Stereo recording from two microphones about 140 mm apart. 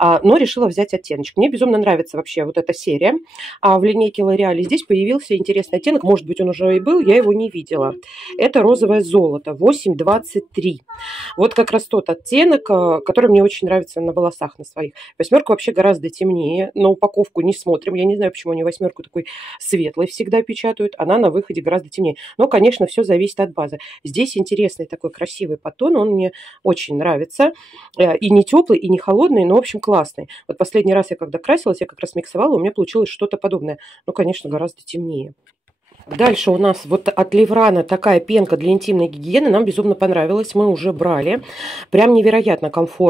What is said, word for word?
но решила взять оттеночек. Мне безумно нравится вообще вот эта серия в линейке L'Oréal. Здесь появился интересный оттенок, может быть, он уже и был, я его не видела. Это розовое золото, восемь двадцать три. Вот как раз тот оттенок, который мне очень нравится на волосах на своих. Восьмерка вообще гораздо темнее, на упаковку не смотрим. Я не знаю, почему они восьмерку такой светлой всегда печатают, она на выходе гораздо темнее. Но, конечно, все зависит от базы. Здесь интересный такой красивый подтон, он мне очень нравится. И не теплый, и не холодный, но, в общем, классный. Вот последний раз я когда красилась, я как раз миксовала, у меня получилось что-то подобное. Ну, конечно, гораздо темнее. Дальше у нас вот от Леврана такая пенка для интимной гигиены. Нам безумно понравилась. Мы уже брали. Прям невероятно комфортно.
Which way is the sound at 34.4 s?
35° right (ahead or behind).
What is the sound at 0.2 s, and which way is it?
Speech, centre (ahead or behind).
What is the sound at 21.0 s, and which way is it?
Speech, 45° right (ahead or behind).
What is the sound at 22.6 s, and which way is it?
Speech, centre (ahead or behind).